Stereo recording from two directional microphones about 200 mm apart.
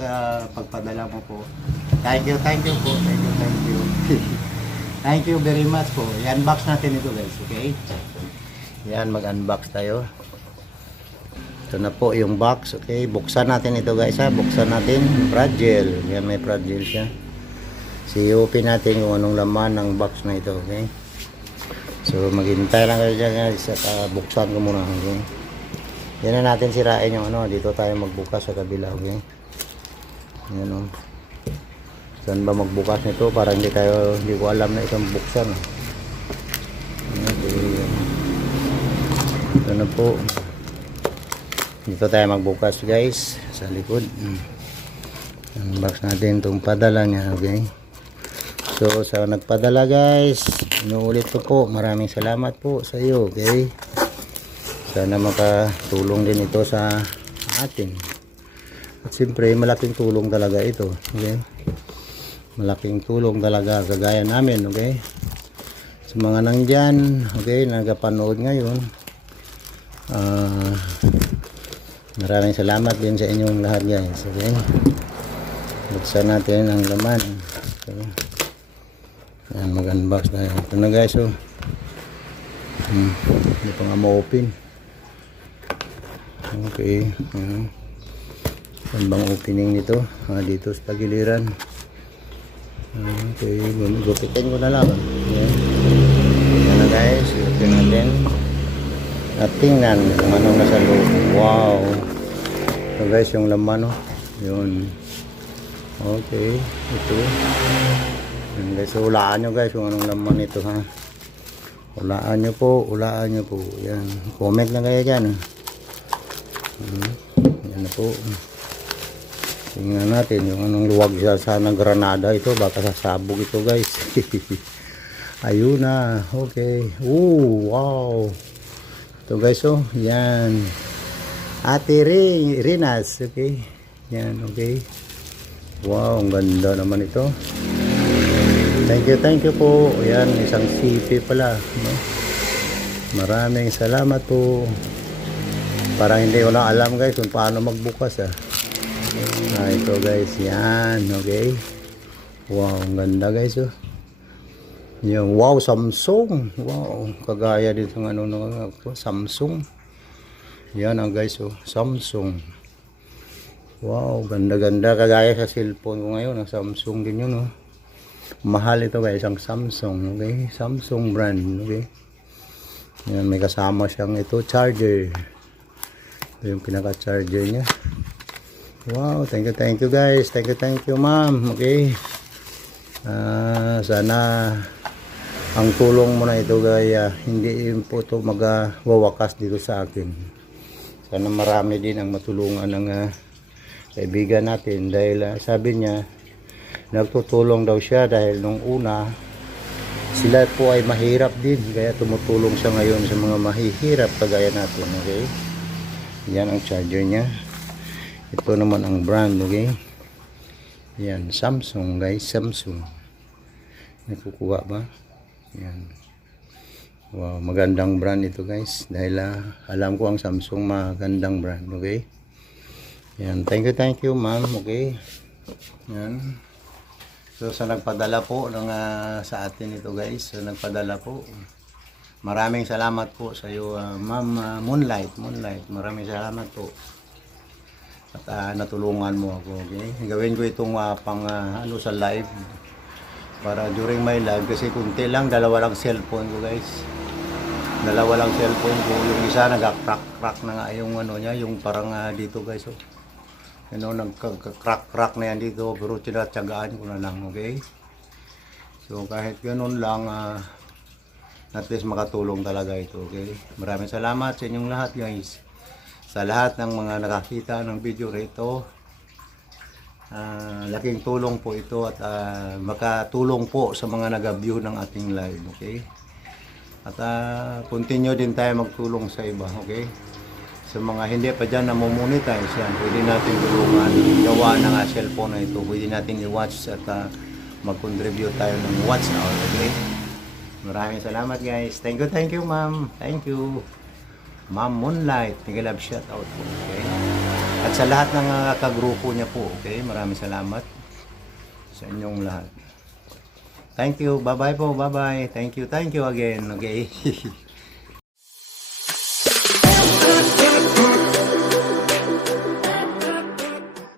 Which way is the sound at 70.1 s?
20° left (ahead or behind).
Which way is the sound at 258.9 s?
5° right (ahead or behind).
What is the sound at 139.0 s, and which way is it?
Speech, 10° left (ahead or behind).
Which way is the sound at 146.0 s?
10° left (ahead or behind).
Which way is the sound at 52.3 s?
10° left (ahead or behind).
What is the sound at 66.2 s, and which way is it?
Speech, 25° left (ahead or behind).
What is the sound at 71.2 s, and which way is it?
Crumpling, centre (ahead or behind).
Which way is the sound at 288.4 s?
Centre (ahead or behind).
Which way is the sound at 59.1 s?
10° left (ahead or behind).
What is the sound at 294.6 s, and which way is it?
Speech, 5° right (ahead or behind).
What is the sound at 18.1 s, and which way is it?
Speech, 20° left (ahead or behind).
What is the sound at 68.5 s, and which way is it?
Speech, 10° left (ahead or behind).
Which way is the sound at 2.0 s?
Centre (ahead or behind).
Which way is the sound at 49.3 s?
25° right (ahead or behind).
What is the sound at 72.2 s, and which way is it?
Speech, 20° left (ahead or behind).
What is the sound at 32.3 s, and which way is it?
Speech, 10° right (ahead or behind).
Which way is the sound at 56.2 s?
10° left (ahead or behind).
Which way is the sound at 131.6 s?
15° left (ahead or behind).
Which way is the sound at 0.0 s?
Centre (ahead or behind).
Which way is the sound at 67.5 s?
20° left (ahead or behind).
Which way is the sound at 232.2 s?
Centre (ahead or behind).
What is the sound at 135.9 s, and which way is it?
Speech, 10° left (ahead or behind).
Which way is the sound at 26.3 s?
15° right (ahead or behind).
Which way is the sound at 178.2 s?
5° left (ahead or behind).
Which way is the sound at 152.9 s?
25° left (ahead or behind).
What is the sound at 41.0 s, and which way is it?
Speech, centre (ahead or behind).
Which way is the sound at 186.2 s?
15° left (ahead or behind).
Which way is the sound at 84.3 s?
55° left (ahead or behind).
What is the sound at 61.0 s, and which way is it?
Speech, centre (ahead or behind).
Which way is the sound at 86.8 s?
30° left (ahead or behind).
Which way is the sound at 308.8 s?
Centre (ahead or behind).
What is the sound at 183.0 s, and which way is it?
Speech, 15° left (ahead or behind).